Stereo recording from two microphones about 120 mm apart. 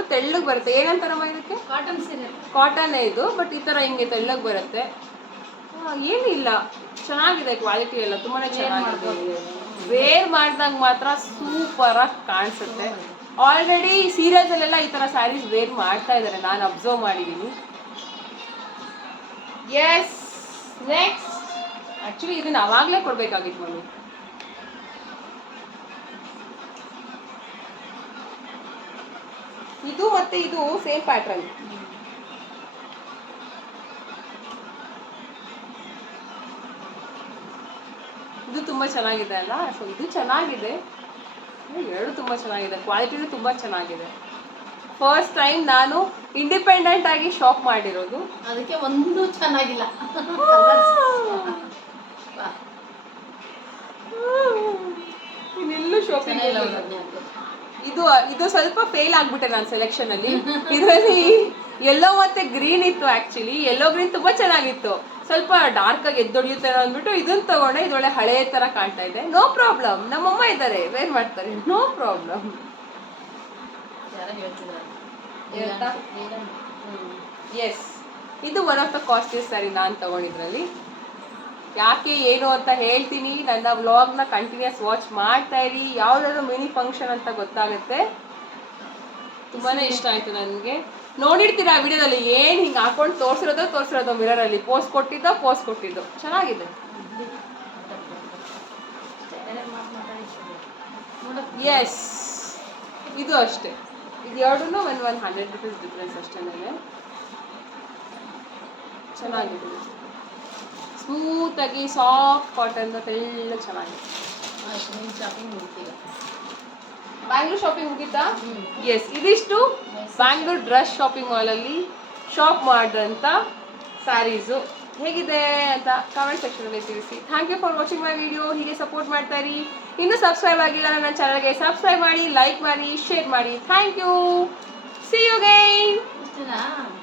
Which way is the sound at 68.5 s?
20° left (ahead or behind).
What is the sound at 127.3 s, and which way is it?
A woman's voice, 15° left (ahead or behind).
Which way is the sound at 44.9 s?
15° left (ahead or behind).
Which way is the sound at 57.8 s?
25° left (ahead or behind).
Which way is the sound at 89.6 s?
30° left (ahead or behind).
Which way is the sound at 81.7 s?
25° left (ahead or behind).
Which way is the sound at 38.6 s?
20° left (ahead or behind).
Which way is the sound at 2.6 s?
25° left (ahead or behind).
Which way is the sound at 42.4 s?
20° left (ahead or behind).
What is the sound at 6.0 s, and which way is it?
A woman's voice, 25° left (ahead or behind).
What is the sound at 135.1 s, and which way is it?
A woman's voice, 10° left (ahead or behind).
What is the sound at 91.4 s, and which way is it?
A woman's voice, 30° left (ahead or behind).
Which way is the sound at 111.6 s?
30° left (ahead or behind).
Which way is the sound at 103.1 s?
25° left (ahead or behind).